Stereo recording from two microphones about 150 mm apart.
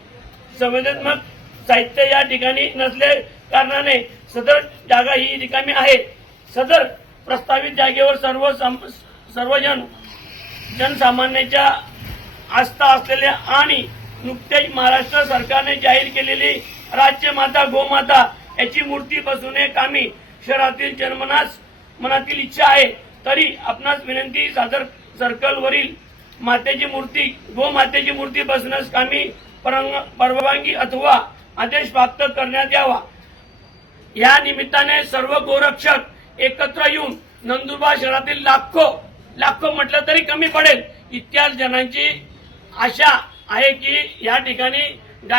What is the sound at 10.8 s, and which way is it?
A man's voice, centre (ahead or behind).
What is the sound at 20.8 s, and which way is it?
A man's voice, centre (ahead or behind).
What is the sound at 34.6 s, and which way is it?
A man's voice, 5° right (ahead or behind).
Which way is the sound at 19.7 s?
10° left (ahead or behind).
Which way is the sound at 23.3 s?
10° left (ahead or behind).